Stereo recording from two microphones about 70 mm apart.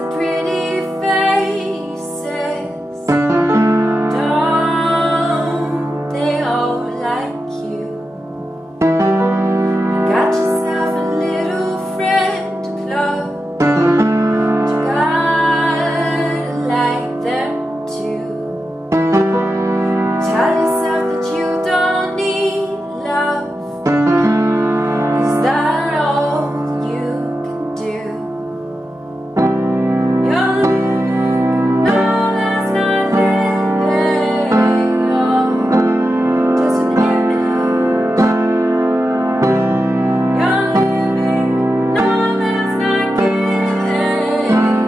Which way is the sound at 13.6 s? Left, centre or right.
Right.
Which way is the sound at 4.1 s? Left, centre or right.
Centre.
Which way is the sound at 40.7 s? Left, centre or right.
Right.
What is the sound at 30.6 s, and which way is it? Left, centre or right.
Music, right.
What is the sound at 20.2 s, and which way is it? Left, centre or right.
Music, centre.